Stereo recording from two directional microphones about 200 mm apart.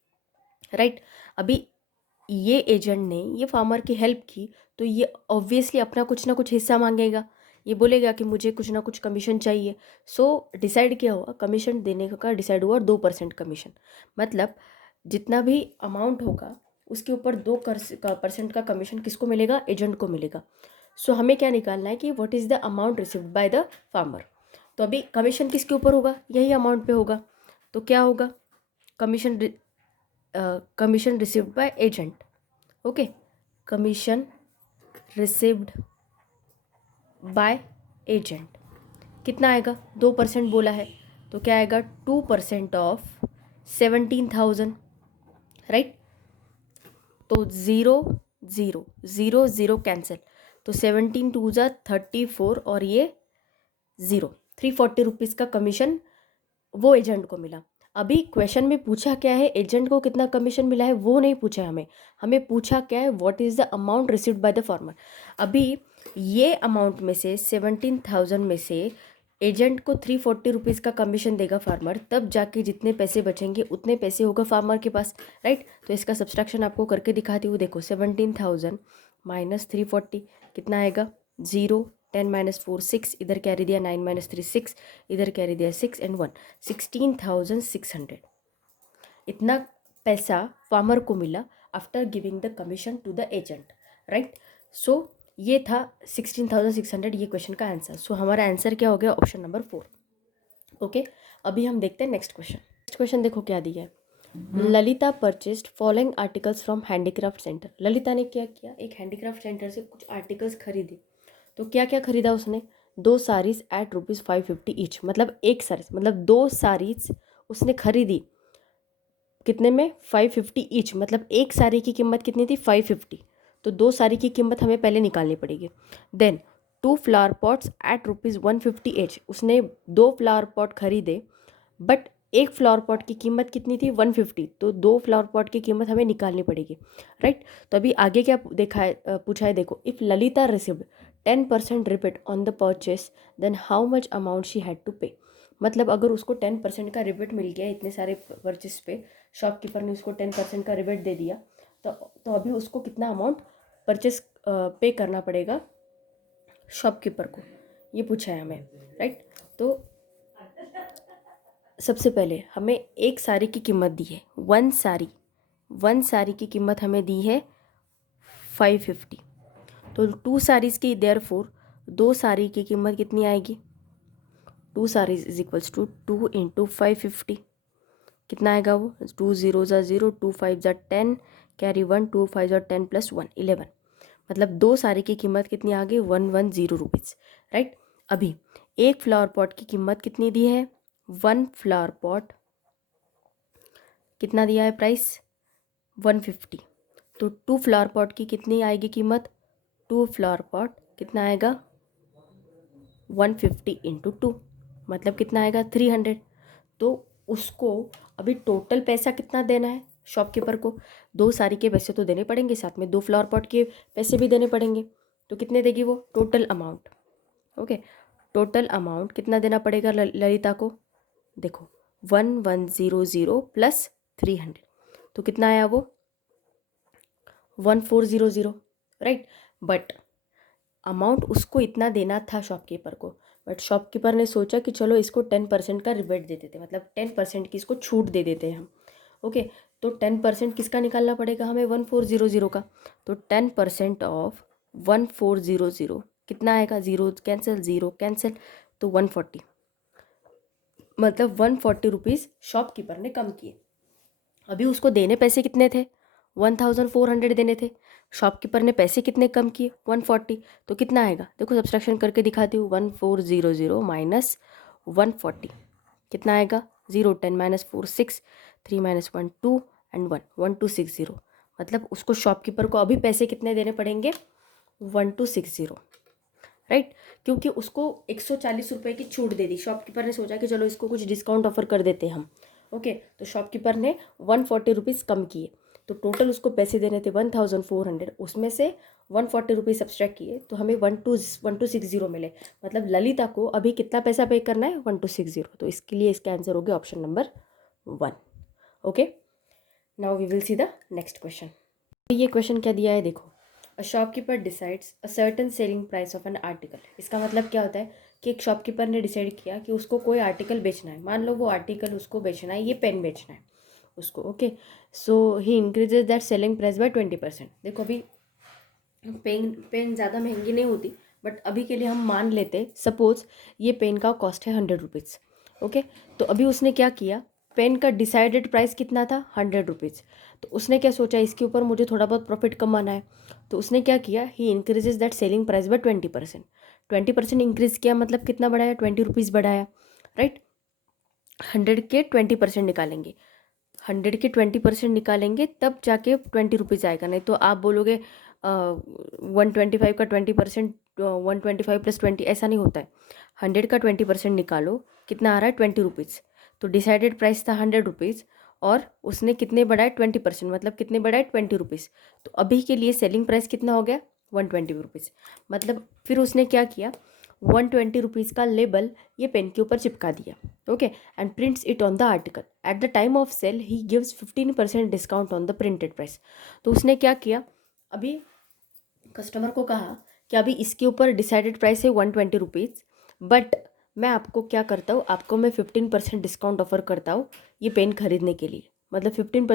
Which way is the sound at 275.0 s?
35° left (ahead or behind).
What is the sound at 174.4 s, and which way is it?
Speech, 35° left (ahead or behind).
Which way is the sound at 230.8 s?
40° left (ahead or behind).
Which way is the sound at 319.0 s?
45° left (ahead or behind).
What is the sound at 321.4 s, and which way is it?
Speech, 40° left (ahead or behind).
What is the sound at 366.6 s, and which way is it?
Speech, 45° left (ahead or behind).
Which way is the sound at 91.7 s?
35° left (ahead or behind).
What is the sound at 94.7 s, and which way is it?
Speech, 40° left (ahead or behind).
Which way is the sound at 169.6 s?
35° left (ahead or behind).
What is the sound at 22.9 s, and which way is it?
Speech, 35° left (ahead or behind).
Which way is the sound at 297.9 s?
30° left (ahead or behind).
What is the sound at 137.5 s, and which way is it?
A woman's voice, 40° left (ahead or behind).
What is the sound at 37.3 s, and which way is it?
A woman's voice, 40° left (ahead or behind).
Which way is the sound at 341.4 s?
50° left (ahead or behind).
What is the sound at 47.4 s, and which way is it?
A woman's voice, 45° left (ahead or behind).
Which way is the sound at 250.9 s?
40° left (ahead or behind).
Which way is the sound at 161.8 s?
35° left (ahead or behind).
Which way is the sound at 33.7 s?
40° left (ahead or behind).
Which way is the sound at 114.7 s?
30° left (ahead or behind).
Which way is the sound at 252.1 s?
35° left (ahead or behind).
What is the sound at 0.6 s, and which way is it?
A woman's voice, 40° left (ahead or behind).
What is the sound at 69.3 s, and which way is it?
Speech, 40° left (ahead or behind).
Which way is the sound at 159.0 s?
40° left (ahead or behind).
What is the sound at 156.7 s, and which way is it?
A woman's voice, 40° left (ahead or behind).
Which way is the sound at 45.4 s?
35° left (ahead or behind).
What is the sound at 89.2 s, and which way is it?
Speech, 35° left (ahead or behind).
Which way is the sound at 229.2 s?
30° left (ahead or behind).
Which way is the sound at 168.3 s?
50° left (ahead or behind).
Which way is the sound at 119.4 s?
30° left (ahead or behind).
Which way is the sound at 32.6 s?
40° left (ahead or behind).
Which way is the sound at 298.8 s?
30° left (ahead or behind).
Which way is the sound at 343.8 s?
40° left (ahead or behind).